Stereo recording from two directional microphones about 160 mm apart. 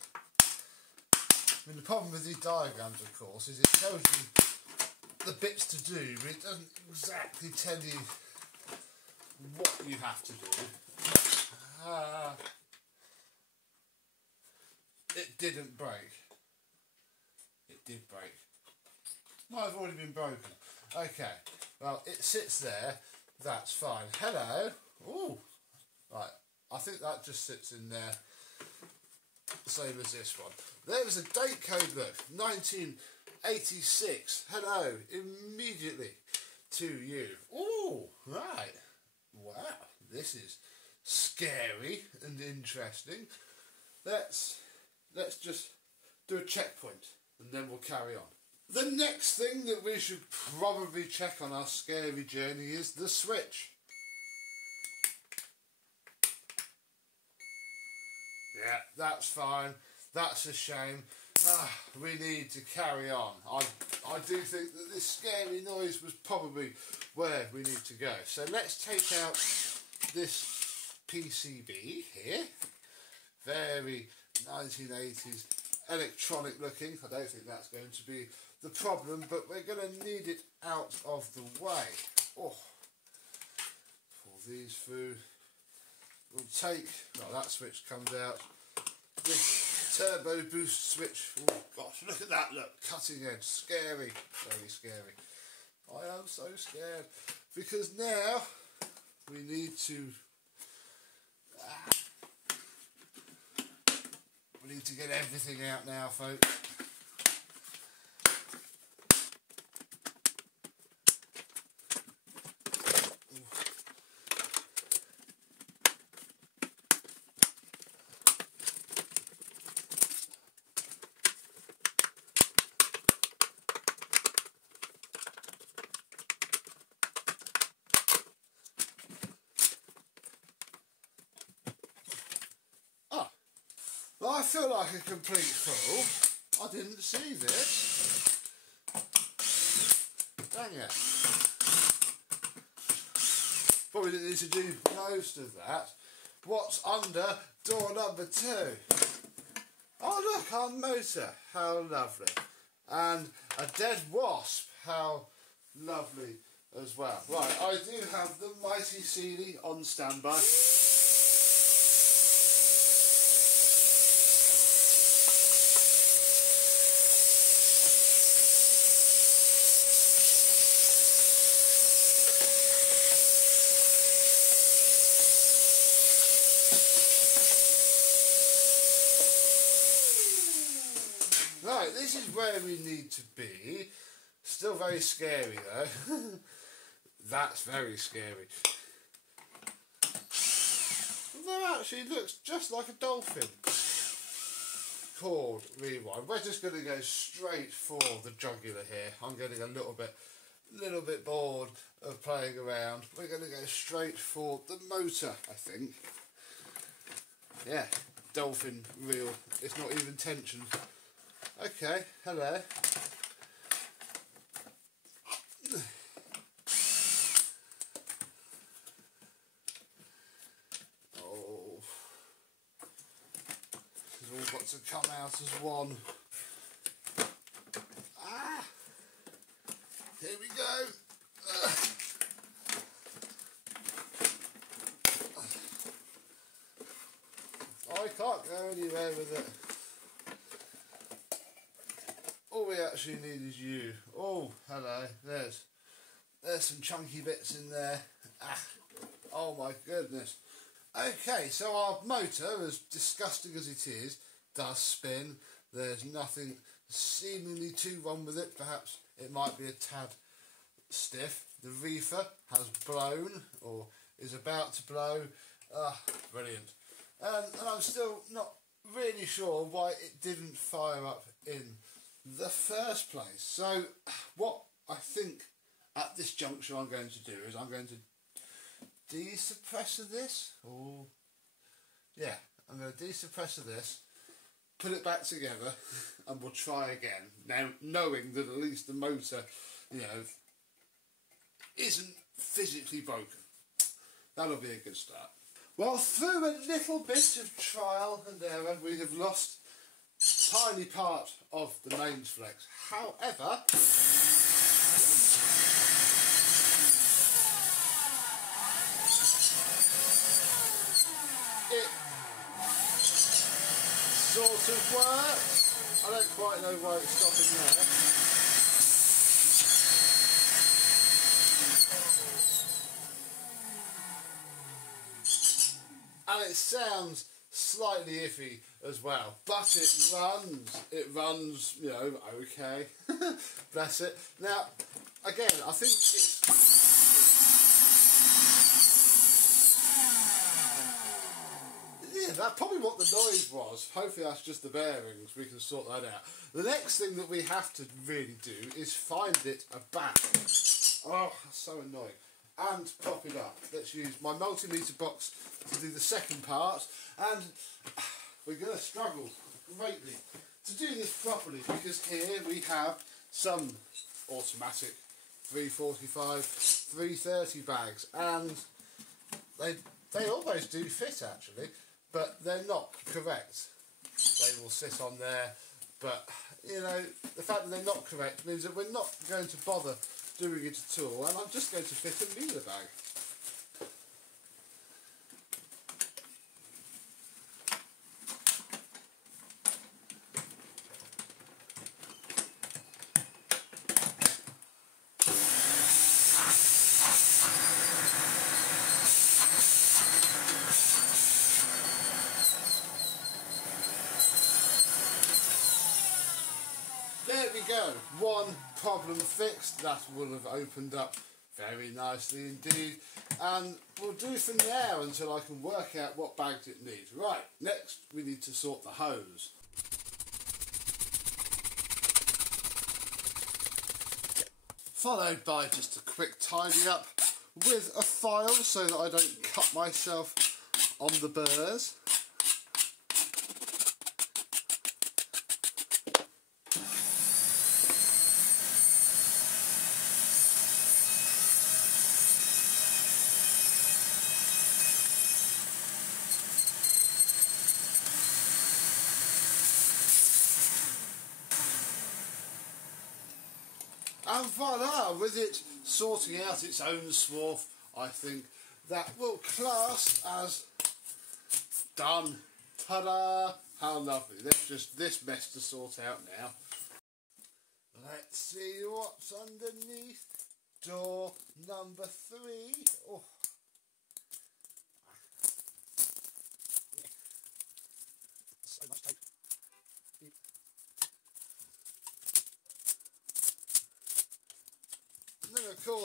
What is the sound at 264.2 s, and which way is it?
Speech, 10° right (ahead or behind).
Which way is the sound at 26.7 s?
15° right (ahead or behind).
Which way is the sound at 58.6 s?
25° right (ahead or behind).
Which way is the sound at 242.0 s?
Centre (ahead or behind).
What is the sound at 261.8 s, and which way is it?
Speech, 15° right (ahead or behind).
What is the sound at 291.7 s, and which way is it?
Speech, 30° right (ahead or behind).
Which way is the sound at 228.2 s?
Centre (ahead or behind).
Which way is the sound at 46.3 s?
40° right (ahead or behind).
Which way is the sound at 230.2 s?
Centre (ahead or behind).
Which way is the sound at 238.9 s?
5° left (ahead or behind).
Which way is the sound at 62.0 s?
15° right (ahead or behind).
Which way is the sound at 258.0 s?
25° right (ahead or behind).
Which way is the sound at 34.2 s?
20° right (ahead or behind).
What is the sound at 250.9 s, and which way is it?
Speech, 20° right (ahead or behind).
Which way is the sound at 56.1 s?
10° right (ahead or behind).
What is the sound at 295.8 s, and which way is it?
Speech, 5° right (ahead or behind).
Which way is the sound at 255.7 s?
30° right (ahead or behind).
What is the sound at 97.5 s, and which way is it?
Speech, 30° right (ahead or behind).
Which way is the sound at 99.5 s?
40° right (ahead or behind).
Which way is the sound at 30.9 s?
30° right (ahead or behind).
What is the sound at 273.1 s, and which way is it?
Speech, 45° right (ahead or behind).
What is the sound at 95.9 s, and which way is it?
Speech, 20° right (ahead or behind).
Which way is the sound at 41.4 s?
10° right (ahead or behind).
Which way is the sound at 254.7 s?
25° right (ahead or behind).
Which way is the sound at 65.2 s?
25° right (ahead or behind).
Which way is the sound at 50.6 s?
25° right (ahead or behind).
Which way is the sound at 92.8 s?
30° right (ahead or behind).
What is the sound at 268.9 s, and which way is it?
Speech, 10° right (ahead or behind).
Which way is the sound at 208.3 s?
5° left (ahead or behind).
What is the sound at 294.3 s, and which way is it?
Speech, 45° right (ahead or behind).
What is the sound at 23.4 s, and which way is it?
Speech, 20° right (ahead or behind).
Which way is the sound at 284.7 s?
45° right (ahead or behind).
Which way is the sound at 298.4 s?
10° right (ahead or behind).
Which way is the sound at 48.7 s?
35° right (ahead or behind).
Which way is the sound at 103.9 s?
5° left (ahead or behind).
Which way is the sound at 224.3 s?
5° left (ahead or behind).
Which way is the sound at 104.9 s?
5° left (ahead or behind).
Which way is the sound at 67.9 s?
5° right (ahead or behind).